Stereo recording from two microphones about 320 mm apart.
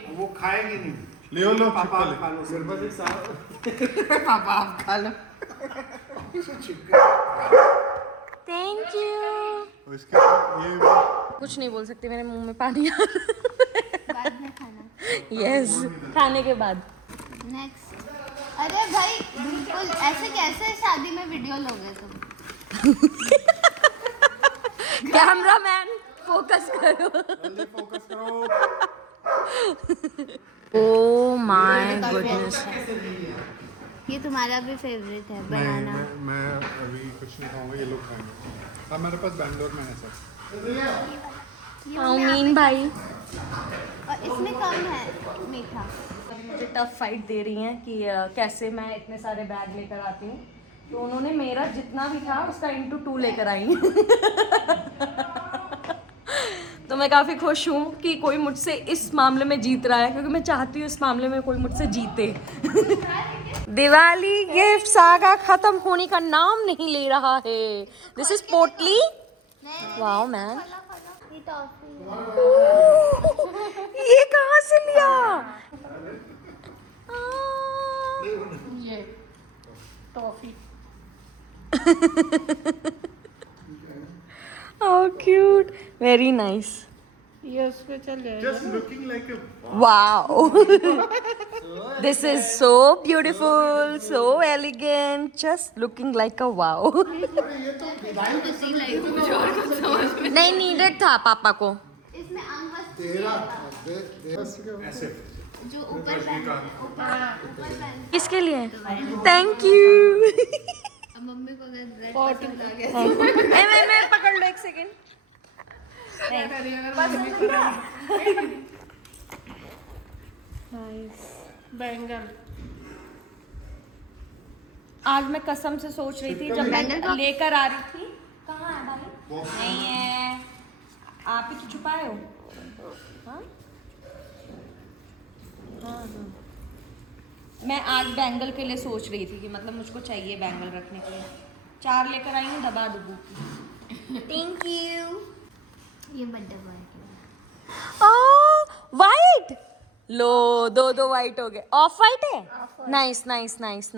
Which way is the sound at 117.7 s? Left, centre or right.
Centre.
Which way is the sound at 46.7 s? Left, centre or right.
Centre.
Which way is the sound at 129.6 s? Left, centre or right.
Centre.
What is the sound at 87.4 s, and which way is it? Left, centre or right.
A woman's voice, right.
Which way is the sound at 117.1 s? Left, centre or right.
Centre.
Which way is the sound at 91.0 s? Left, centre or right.
Centre.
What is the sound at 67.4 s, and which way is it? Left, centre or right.
A woman's voice, centre.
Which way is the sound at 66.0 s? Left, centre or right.
Centre.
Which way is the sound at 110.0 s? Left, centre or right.
Centre.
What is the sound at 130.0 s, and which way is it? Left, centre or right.
Music, right.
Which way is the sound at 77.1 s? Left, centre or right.
Centre.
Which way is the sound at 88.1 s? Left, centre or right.
Right.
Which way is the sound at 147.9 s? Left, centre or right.
Centre.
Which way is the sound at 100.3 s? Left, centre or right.
Centre.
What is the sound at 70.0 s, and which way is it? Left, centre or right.
Speech, centre.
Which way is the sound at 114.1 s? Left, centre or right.
Right.